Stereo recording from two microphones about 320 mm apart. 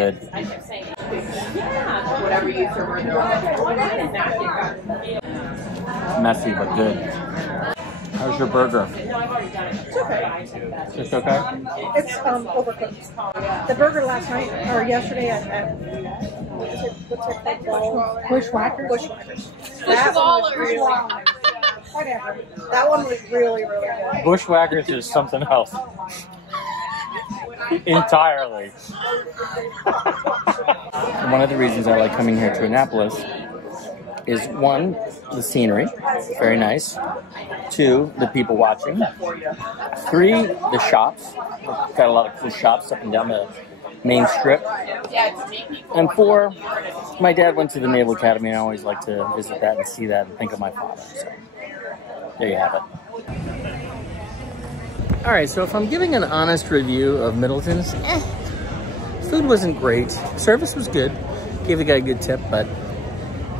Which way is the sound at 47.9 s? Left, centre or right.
Left.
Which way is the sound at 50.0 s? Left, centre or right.
Left.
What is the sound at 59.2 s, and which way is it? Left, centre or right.
Speech, centre.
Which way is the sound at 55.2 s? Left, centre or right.
Centre.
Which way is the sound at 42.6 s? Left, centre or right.
Centre.